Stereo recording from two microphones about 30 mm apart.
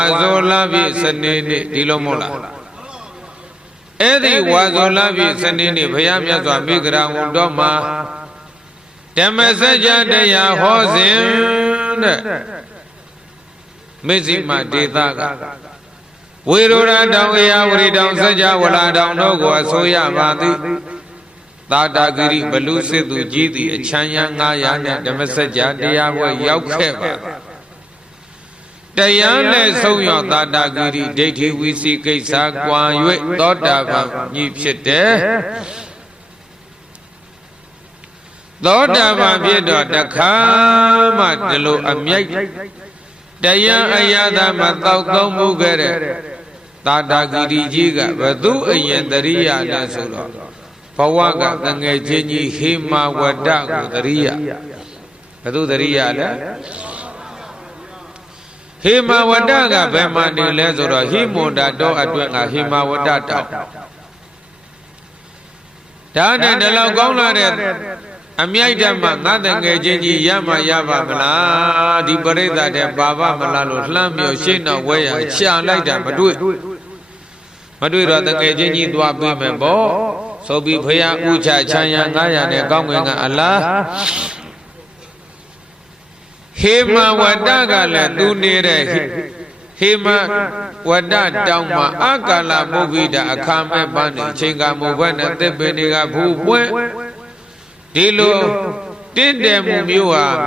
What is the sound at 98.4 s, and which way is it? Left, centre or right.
A man's voice, right.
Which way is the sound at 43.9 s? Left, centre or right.
Right.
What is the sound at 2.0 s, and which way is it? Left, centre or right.
A man's voice, right.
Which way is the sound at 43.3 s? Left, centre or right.
Right.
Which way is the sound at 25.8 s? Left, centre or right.
Right.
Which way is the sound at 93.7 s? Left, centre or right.
Right.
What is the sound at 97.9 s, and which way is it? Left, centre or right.
A man's voice, right.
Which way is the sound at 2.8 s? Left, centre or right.
Right.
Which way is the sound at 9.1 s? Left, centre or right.
Right.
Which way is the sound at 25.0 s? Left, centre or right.
Right.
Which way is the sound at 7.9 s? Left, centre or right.
Right.